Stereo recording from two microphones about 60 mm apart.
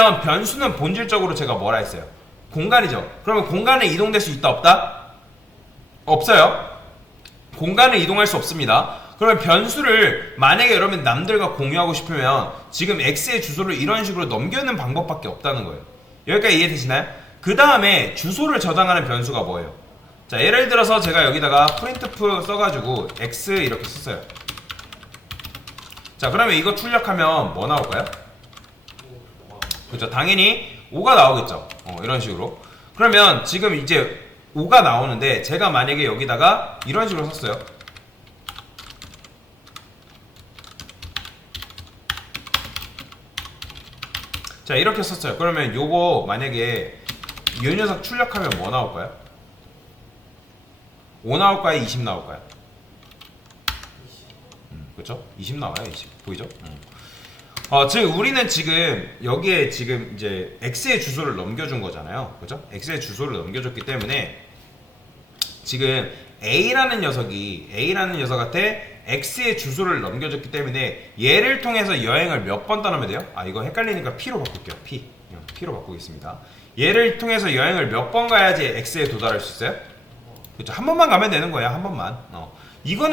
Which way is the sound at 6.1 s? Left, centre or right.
Centre.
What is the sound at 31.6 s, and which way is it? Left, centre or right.
Speech, centre.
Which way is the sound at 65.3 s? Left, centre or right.
Centre.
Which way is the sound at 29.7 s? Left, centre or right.
Centre.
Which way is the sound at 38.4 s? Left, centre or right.
Centre.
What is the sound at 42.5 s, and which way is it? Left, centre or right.
Computer keyboard, centre.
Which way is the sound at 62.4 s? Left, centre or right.
Centre.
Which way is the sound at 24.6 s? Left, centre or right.
Centre.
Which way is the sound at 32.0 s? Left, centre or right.
Centre.